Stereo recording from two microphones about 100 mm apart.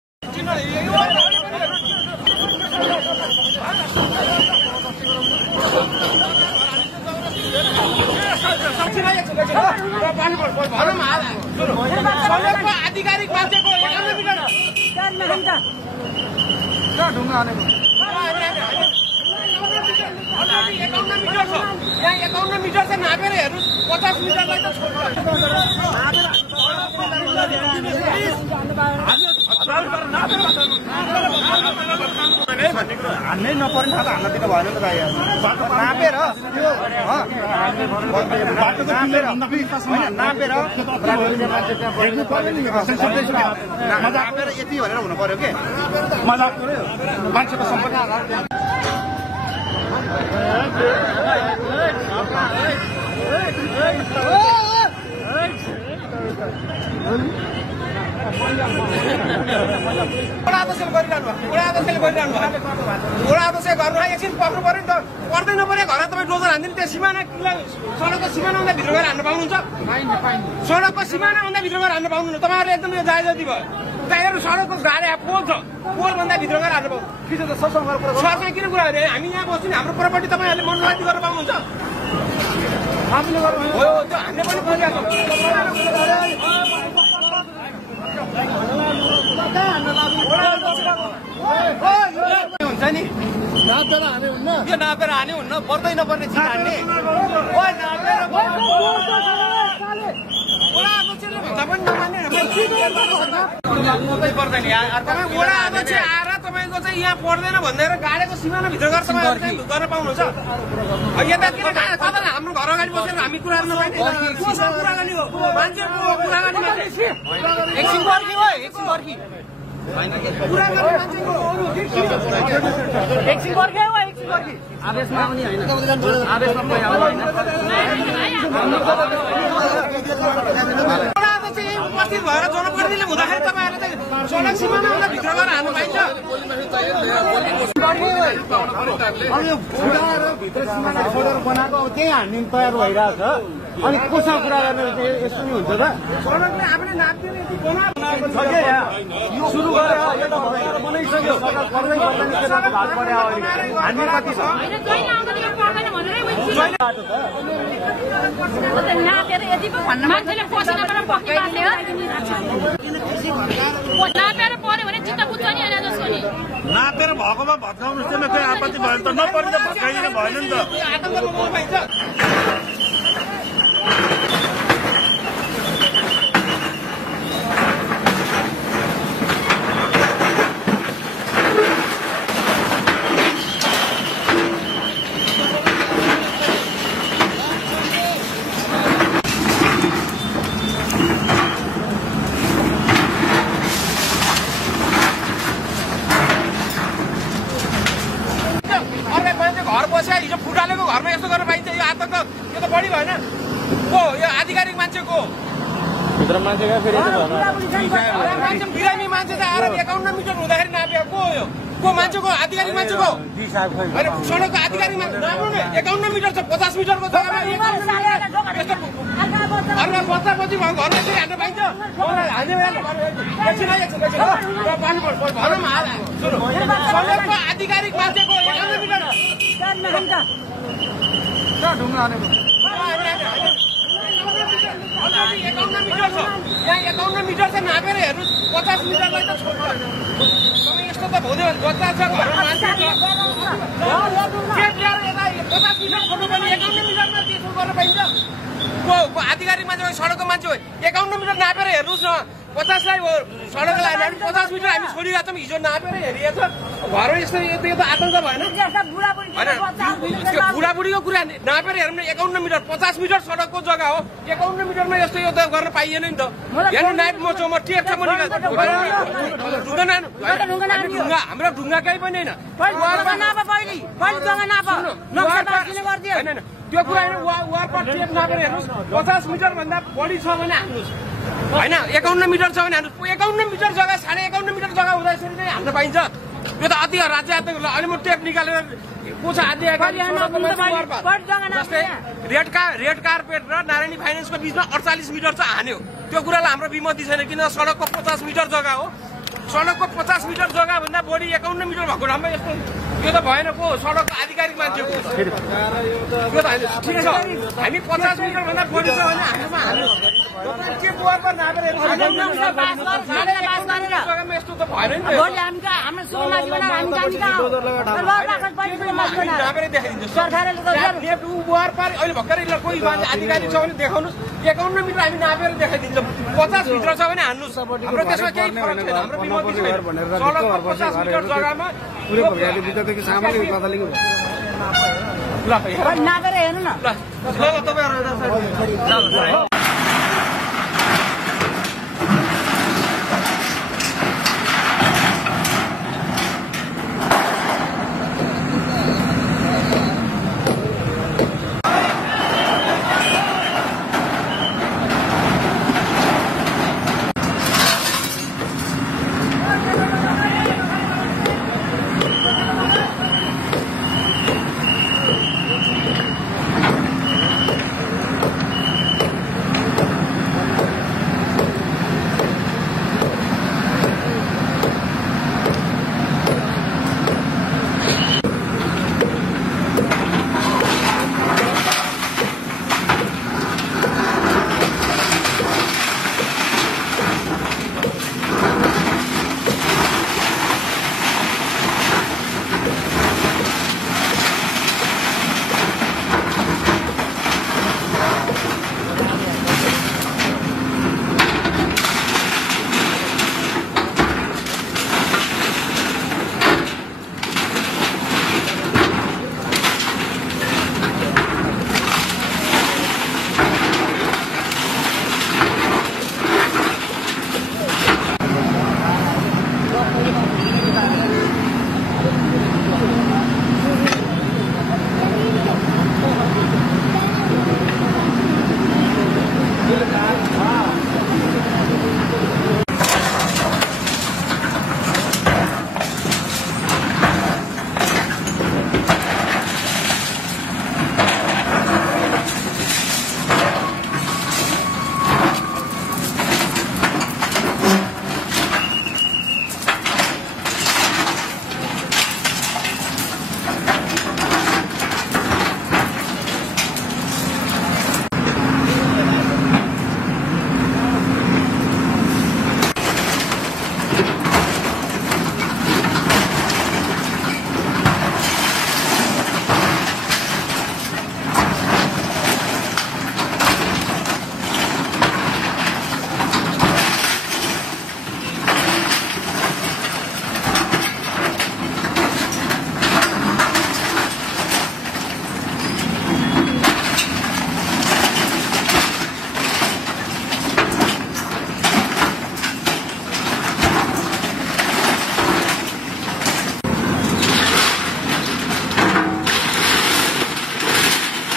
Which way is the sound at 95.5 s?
Centre (ahead or behind).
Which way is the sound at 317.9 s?
Centre (ahead or behind).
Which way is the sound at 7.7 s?
60° right (ahead or behind).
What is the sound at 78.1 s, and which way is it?
A man's voice, 10° right (ahead or behind).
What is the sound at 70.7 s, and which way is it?
A man's voice, centre (ahead or behind).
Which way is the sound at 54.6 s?
60° left (ahead or behind).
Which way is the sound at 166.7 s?
35° left (ahead or behind).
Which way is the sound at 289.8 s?
15° left (ahead or behind).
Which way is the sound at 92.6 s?
Centre (ahead or behind).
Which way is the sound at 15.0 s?
25° left (ahead or behind).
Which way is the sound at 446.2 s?
Centre (ahead or behind).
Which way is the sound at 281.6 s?
Centre (ahead or behind).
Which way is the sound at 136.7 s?
35° right (ahead or behind).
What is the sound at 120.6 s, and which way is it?
Speech, 35° left (ahead or behind).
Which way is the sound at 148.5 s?
15° left (ahead or behind).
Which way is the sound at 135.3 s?
Centre (ahead or behind).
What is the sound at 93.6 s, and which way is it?
Speech, 60° right (ahead or behind).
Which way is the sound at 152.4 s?
15° left (ahead or behind).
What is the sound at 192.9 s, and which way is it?
Vehicle, centre (ahead or behind).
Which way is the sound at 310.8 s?
30° right (ahead or behind).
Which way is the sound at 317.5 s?
35° left (ahead or behind).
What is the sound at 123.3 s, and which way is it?
Speech, 20° left (ahead or behind).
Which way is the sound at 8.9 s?
20° left (ahead or behind).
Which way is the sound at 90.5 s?
75° right (ahead or behind).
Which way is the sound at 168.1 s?
25° left (ahead or behind).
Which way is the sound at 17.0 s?
20° right (ahead or behind).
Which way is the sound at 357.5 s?
5° left (ahead or behind).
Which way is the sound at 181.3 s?
5° left (ahead or behind).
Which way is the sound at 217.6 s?
15° left (ahead or behind).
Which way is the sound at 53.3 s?
25° left (ahead or behind).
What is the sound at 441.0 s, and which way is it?
Vehicle, 15° left (ahead or behind).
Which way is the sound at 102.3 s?
40° left (ahead or behind).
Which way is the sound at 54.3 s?
45° left (ahead or behind).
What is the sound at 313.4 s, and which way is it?
Chatter, 5° left (ahead or behind).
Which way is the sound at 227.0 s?
Centre (ahead or behind).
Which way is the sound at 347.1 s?
15° left (ahead or behind).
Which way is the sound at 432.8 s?
Centre (ahead or behind).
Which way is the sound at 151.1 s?
60° right (ahead or behind).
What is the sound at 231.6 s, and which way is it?
Speech, 20° right (ahead or behind).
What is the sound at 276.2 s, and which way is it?
A man's voice, 15° right (ahead or behind).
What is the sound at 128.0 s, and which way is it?
Speech, 10° left (ahead or behind).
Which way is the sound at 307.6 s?
Centre (ahead or behind).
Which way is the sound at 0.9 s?
Centre (ahead or behind).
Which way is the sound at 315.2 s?
15° left (ahead or behind).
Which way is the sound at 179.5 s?
5° left (ahead or behind).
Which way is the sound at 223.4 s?
20° left (ahead or behind).